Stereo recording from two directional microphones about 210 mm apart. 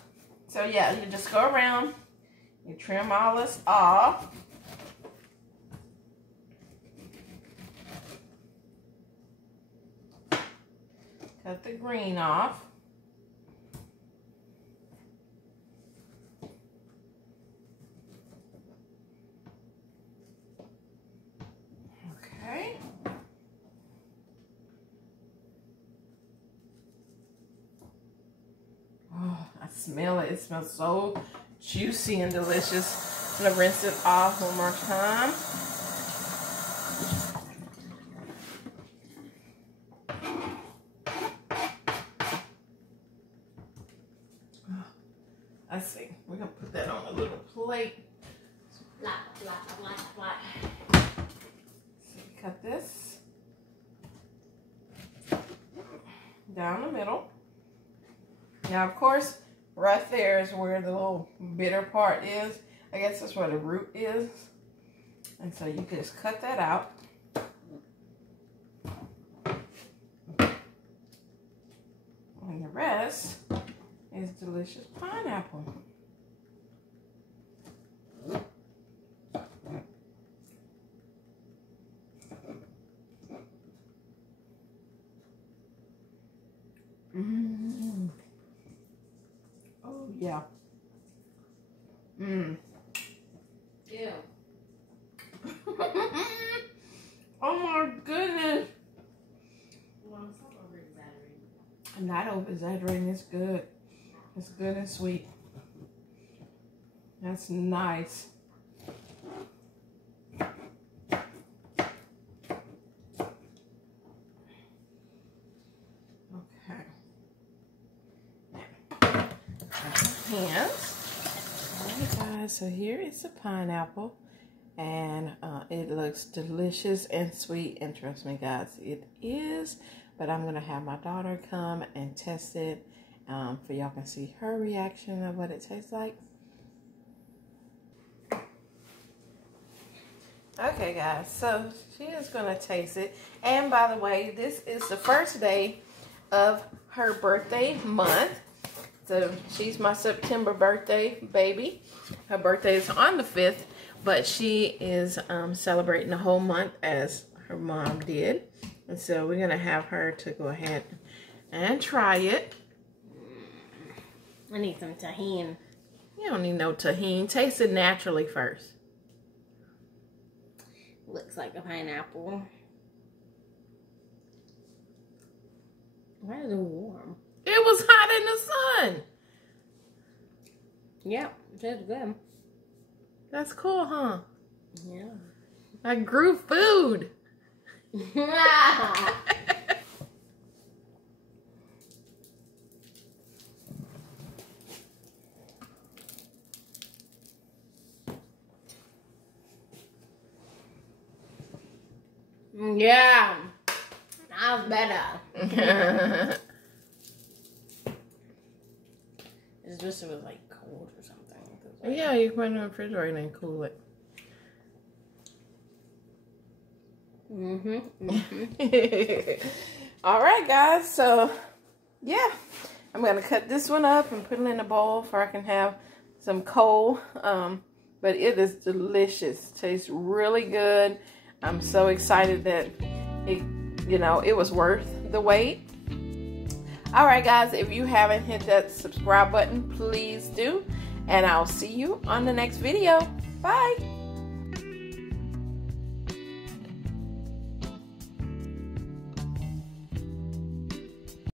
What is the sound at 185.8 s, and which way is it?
A woman's voice, 5° right (ahead or behind).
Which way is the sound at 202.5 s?
Centre (ahead or behind).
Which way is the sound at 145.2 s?
15° right (ahead or behind).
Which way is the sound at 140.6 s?
10° right (ahead or behind).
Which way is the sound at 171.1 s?
Centre (ahead or behind).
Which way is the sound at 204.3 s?
Centre (ahead or behind).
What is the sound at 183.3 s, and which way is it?
A woman's voice, 10° right (ahead or behind).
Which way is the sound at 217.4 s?
Centre (ahead or behind).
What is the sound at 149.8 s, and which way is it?
A woman's voice, 20° right (ahead or behind).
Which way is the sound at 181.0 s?
Centre (ahead or behind).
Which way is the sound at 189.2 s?
5° right (ahead or behind).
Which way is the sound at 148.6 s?
15° right (ahead or behind).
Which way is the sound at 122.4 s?
10° right (ahead or behind).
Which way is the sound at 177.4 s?
5° right (ahead or behind).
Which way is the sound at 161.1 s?
5° right (ahead or behind).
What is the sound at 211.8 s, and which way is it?
Speech, 5° right (ahead or behind).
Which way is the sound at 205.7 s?
5° right (ahead or behind).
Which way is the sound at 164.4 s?
5° left (ahead or behind).